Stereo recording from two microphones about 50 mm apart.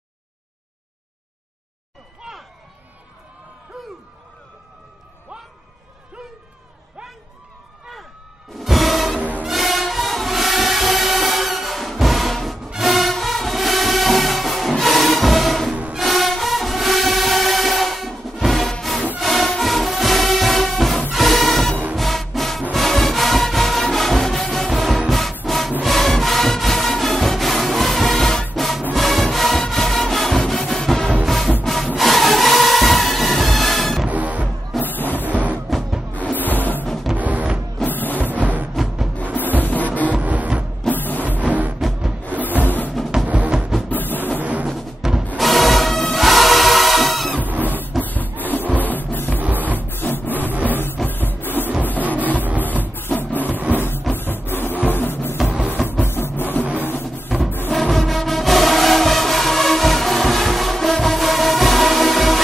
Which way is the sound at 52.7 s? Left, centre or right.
Left.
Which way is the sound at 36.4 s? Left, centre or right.
Left.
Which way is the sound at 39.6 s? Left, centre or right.
Left.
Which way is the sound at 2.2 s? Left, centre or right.
Centre.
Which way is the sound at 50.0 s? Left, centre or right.
Left.